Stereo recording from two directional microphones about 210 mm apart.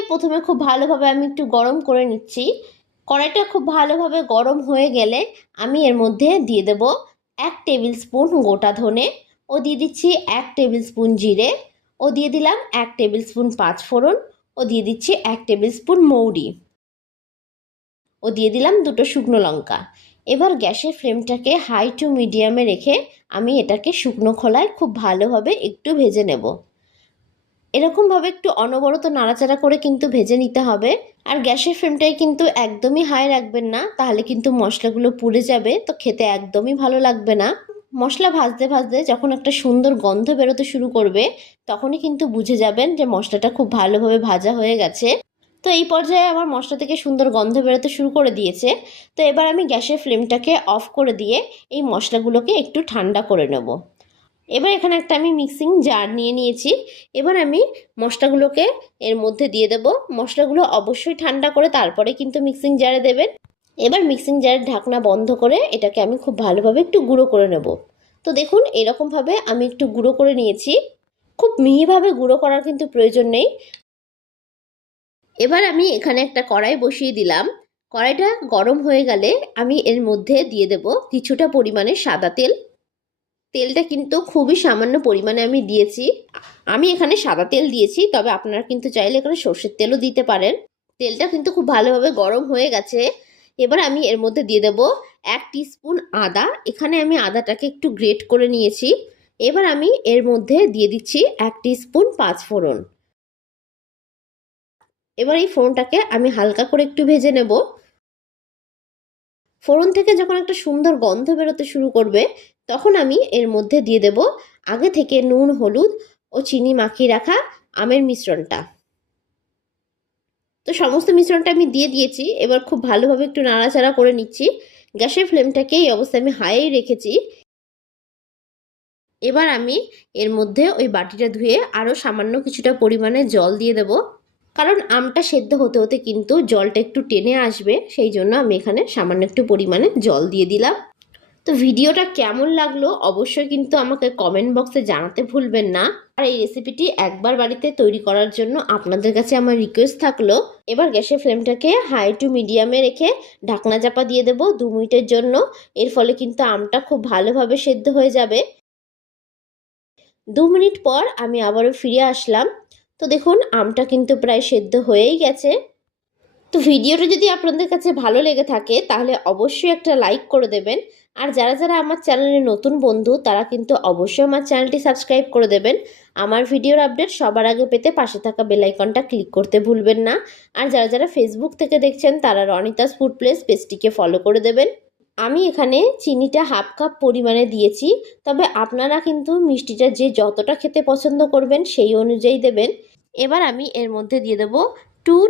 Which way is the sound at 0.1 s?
35° left (ahead or behind).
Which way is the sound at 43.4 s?
30° left (ahead or behind).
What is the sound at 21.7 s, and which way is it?
A woman's voice, 40° left (ahead or behind).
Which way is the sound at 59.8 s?
35° left (ahead or behind).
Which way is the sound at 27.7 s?
35° left (ahead or behind).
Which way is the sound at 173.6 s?
30° left (ahead or behind).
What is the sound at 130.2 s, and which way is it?
A woman's voice, 45° left (ahead or behind).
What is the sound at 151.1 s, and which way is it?
A woman's voice, 35° left (ahead or behind).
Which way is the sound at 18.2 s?
40° left (ahead or behind).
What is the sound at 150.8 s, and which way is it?
Speech, 10° left (ahead or behind).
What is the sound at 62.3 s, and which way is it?
A woman's voice, 30° left (ahead or behind).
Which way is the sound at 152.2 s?
30° left (ahead or behind).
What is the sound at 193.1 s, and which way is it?
Speech, 45° left (ahead or behind).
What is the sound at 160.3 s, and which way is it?
A woman's voice, 35° left (ahead or behind).